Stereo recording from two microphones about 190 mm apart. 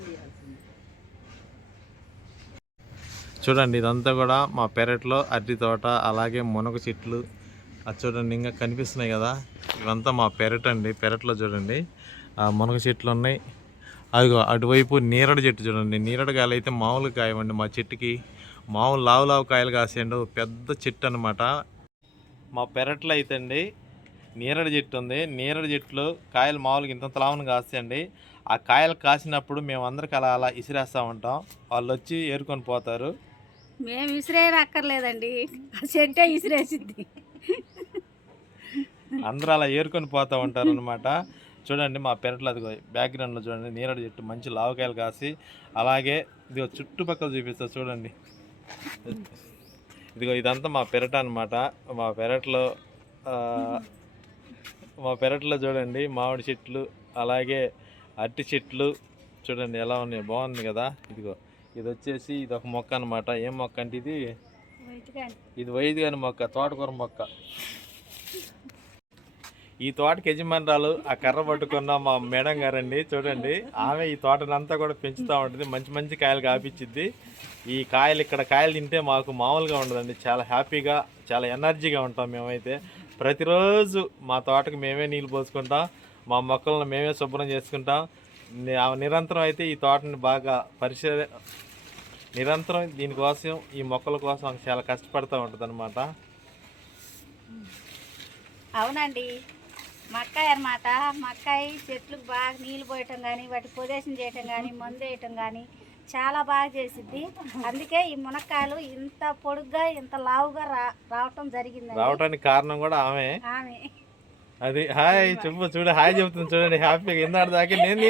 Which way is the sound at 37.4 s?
20° right (ahead or behind).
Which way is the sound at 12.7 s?
15° left (ahead or behind).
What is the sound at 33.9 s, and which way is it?
Speech, 15° right (ahead or behind).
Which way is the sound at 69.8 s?
10° right (ahead or behind).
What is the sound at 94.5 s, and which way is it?
A man's voice, 10° right (ahead or behind).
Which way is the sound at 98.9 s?
5° left (ahead or behind).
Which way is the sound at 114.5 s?
15° right (ahead or behind).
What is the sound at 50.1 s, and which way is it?
Speech, centre (ahead or behind).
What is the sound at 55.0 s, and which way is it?
Speech, 5° left (ahead or behind).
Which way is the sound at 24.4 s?
5° left (ahead or behind).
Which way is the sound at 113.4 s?
10° left (ahead or behind).